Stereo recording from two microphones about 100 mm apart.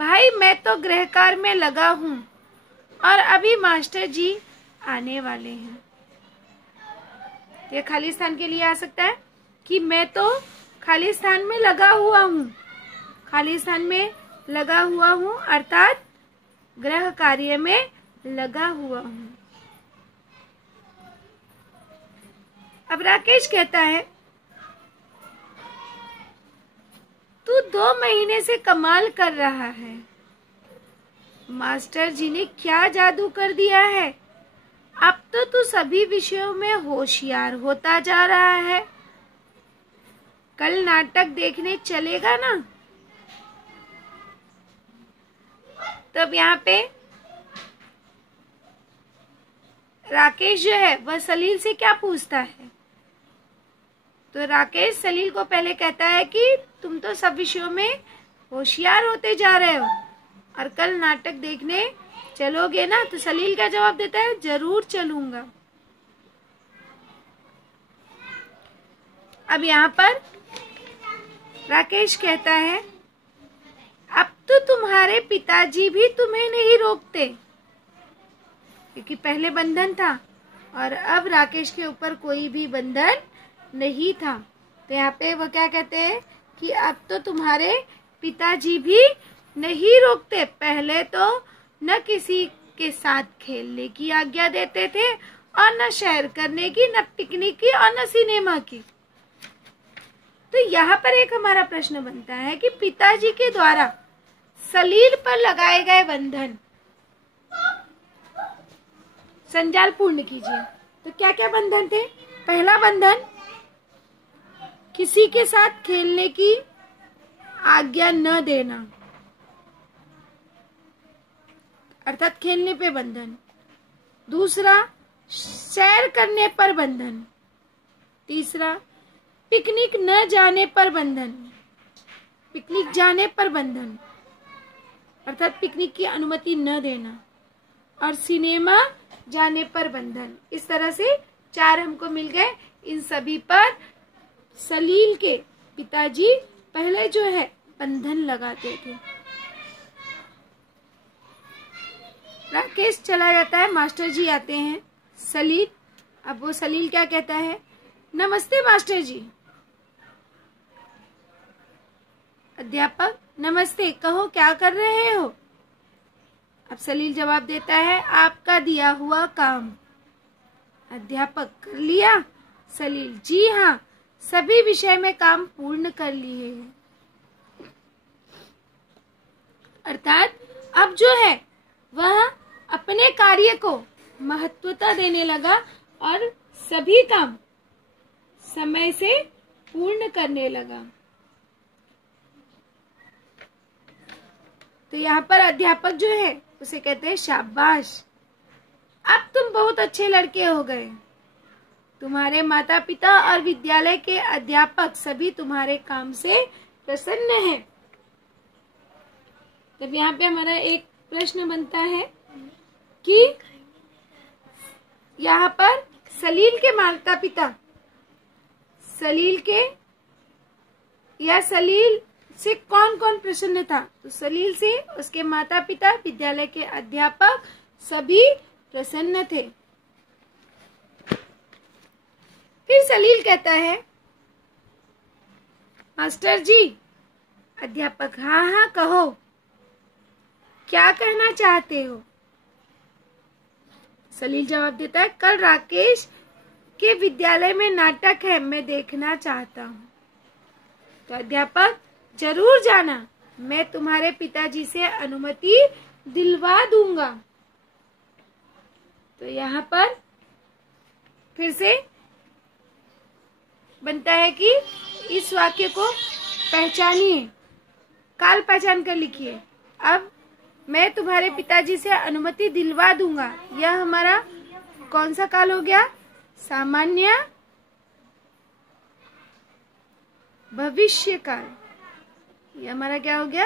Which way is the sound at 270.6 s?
25° left (ahead or behind).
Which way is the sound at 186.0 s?
65° left (ahead or behind).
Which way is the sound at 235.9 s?
35° left (ahead or behind).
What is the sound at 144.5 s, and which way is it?
A woman's voice, 45° left (ahead or behind).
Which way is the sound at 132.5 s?
40° left (ahead or behind).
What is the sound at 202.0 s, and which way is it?
A woman's voice, 35° left (ahead or behind).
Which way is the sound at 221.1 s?
30° left (ahead or behind).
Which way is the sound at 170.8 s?
35° left (ahead or behind).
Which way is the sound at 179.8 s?
35° left (ahead or behind).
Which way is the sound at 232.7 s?
40° left (ahead or behind).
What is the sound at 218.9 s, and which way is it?
A woman's voice, 25° left (ahead or behind).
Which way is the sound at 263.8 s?
20° left (ahead or behind).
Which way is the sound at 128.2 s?
45° left (ahead or behind).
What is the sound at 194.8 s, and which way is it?
A woman's voice, 35° left (ahead or behind).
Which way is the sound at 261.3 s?
30° left (ahead or behind).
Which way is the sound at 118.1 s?
35° left (ahead or behind).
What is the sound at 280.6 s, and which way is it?
A child's voice, 30° left (ahead or behind).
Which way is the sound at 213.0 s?
45° left (ahead or behind).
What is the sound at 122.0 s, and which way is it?
A woman's voice, 40° left (ahead or behind).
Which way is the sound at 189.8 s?
75° left (ahead or behind).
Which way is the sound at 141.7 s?
20° left (ahead or behind).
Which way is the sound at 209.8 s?
55° left (ahead or behind).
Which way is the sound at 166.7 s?
40° left (ahead or behind).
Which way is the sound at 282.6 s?
30° left (ahead or behind).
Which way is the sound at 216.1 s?
20° left (ahead or behind).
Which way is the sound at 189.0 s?
70° left (ahead or behind).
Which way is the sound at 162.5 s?
35° left (ahead or behind).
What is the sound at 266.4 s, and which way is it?
A child's voice, 35° left (ahead or behind).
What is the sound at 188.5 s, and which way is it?
A woman's voice, 75° left (ahead or behind).